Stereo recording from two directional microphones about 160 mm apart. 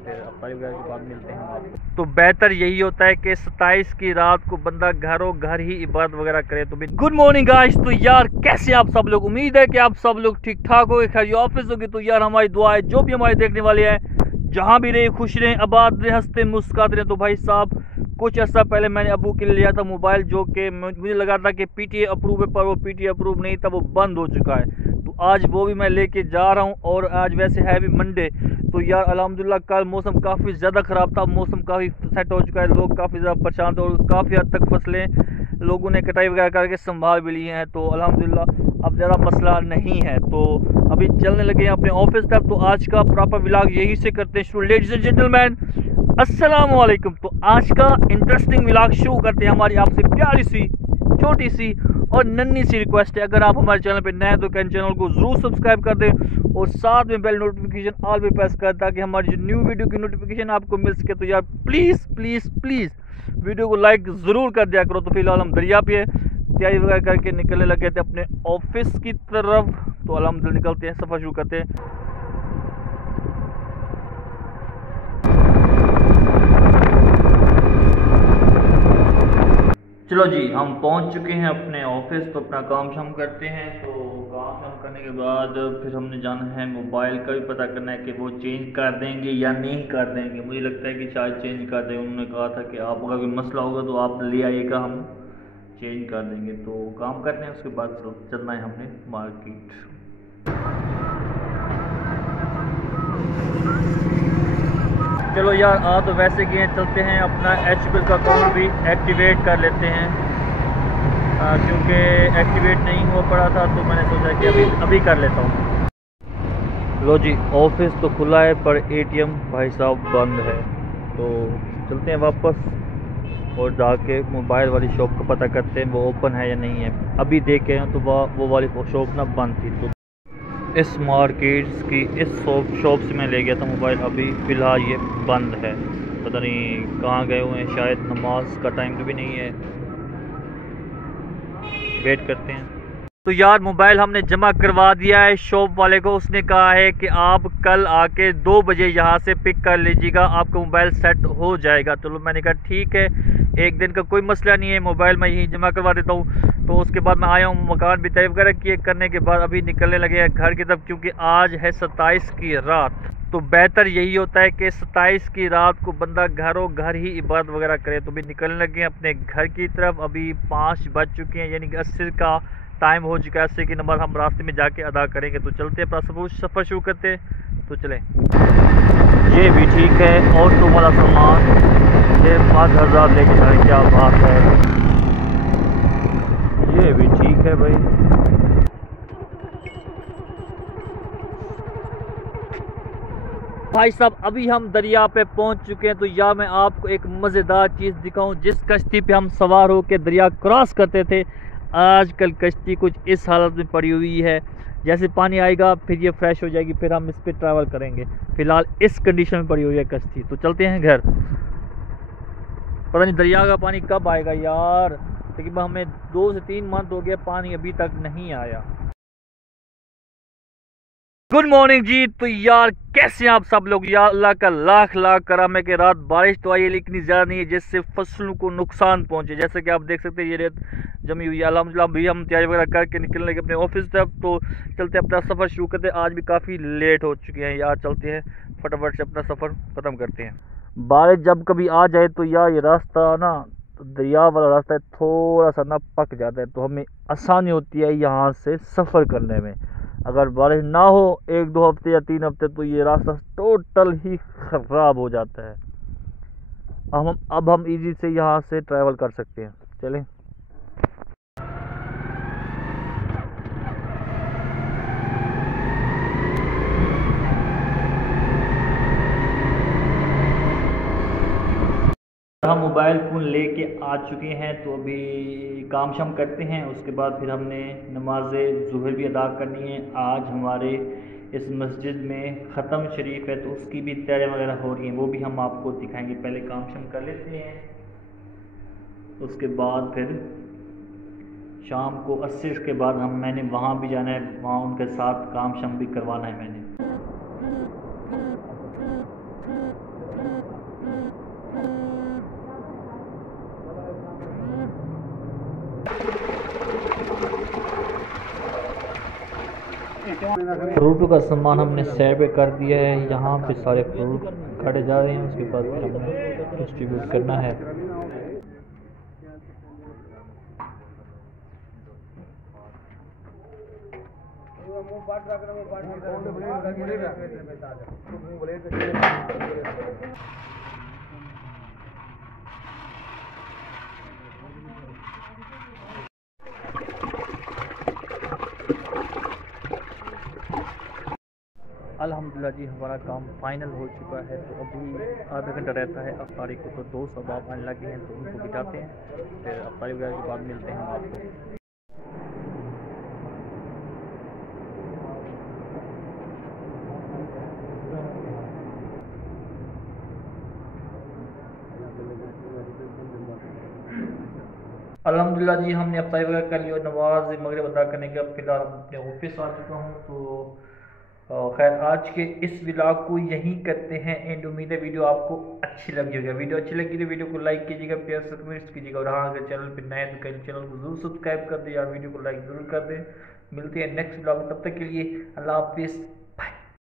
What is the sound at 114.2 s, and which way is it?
Speech, 15° left (ahead or behind).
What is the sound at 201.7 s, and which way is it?
Speech, 5° right (ahead or behind).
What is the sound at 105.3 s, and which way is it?
Speech, 15° left (ahead or behind).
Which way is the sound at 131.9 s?
10° left (ahead or behind).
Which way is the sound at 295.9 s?
10° left (ahead or behind).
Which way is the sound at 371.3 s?
10° left (ahead or behind).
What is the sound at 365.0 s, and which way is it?
A man's voice, 15° left (ahead or behind).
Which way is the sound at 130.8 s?
Centre (ahead or behind).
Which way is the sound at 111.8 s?
15° left (ahead or behind).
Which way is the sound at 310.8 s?
50° right (ahead or behind).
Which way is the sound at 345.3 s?
15° left (ahead or behind).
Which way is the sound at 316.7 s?
40° right (ahead or behind).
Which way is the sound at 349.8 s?
15° left (ahead or behind).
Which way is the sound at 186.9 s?
10° right (ahead or behind).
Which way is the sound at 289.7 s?
10° left (ahead or behind).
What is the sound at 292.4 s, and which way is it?
A man's voice, 5° left (ahead or behind).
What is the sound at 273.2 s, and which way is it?
A man's voice, 10° left (ahead or behind).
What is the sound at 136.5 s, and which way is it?
Speech, 5° left (ahead or behind).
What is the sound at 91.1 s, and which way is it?
Speech, 10° left (ahead or behind).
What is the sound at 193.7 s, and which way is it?
Speech, 25° left (ahead or behind).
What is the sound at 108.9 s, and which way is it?
Speech, 10° left (ahead or behind).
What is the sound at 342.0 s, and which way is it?
A man's voice, 15° left (ahead or behind).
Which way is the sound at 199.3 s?
15° right (ahead or behind).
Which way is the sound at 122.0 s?
20° left (ahead or behind).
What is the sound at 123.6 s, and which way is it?
Speech, 15° left (ahead or behind).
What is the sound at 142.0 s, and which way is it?
Speech, 5° left (ahead or behind).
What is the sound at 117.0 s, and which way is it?
Speech, 10° left (ahead or behind).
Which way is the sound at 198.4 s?
70° left (ahead or behind).